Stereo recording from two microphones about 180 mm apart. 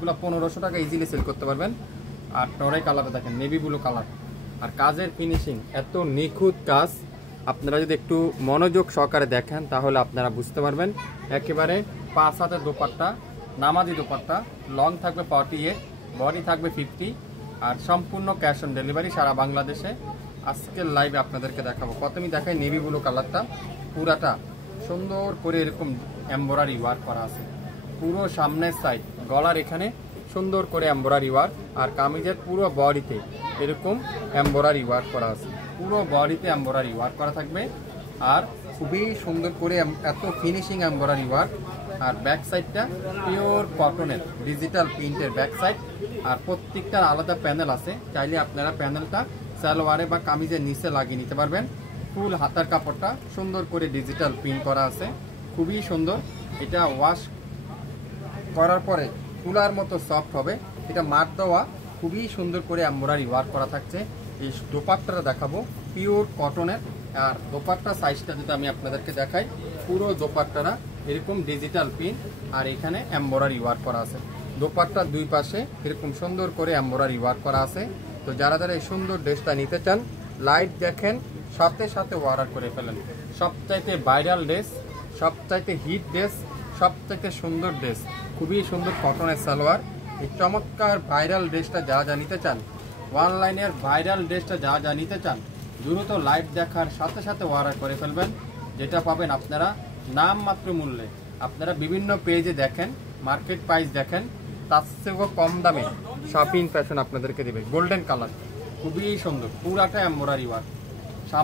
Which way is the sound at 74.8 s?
20° left (ahead or behind).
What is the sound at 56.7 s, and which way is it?
Speech, 20° left (ahead or behind).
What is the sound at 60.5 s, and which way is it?
Speech, 20° left (ahead or behind).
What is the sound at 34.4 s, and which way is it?
Speech, 20° left (ahead or behind).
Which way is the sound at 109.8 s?
25° left (ahead or behind).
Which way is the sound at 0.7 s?
20° left (ahead or behind).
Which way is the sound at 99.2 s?
20° left (ahead or behind).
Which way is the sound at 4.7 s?
20° left (ahead or behind).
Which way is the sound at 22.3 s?
20° left (ahead or behind).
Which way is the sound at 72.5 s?
20° left (ahead or behind).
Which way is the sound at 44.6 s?
20° left (ahead or behind).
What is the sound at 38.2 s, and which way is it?
Speech, 20° left (ahead or behind).